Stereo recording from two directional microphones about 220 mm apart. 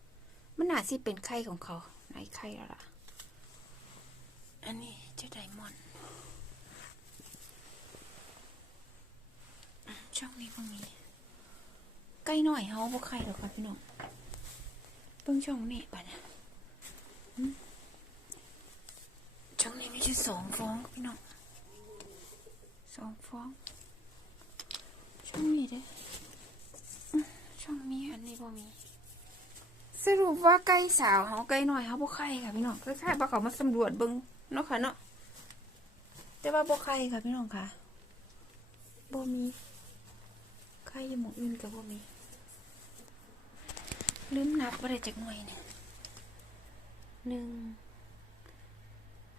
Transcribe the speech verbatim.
มันน่าสิเป็นไข่ของเขาไหนไข่แล้วล่ะอันนี้เจ้าไดมอนด์ช่องนี้ก็มีไก่หน่อยเฮาพวกไข่หรอกค่ะพี่น้องเพิ่งช่องนี้ป่ะเนี่ยช่องนี้มีชื่อสองฟองพี่น้องสองฟองช่องนี้เด้ช่องนี้อันนี้พอมีสรุปว่าไก่สาวเขาไก่หน่อยเขาพวกไข่ค่ะพี่น้องคล้ายๆว่าเขามาสำรวจเบิ้งเนาะค่ะเนาะแต่ว่าพวกไข่ค่ะพี่น้องค่ะบ่มีไข่หมกอื่นกับบ่มีลืมนับว่าได้จากหน่วยเนี่ยหนึ่ง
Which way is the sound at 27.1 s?
10° left (ahead or behind).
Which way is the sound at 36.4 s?
10° left (ahead or behind).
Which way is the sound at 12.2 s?
10° left (ahead or behind).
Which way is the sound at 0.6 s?
Centre (ahead or behind).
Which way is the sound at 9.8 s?
Centre (ahead or behind).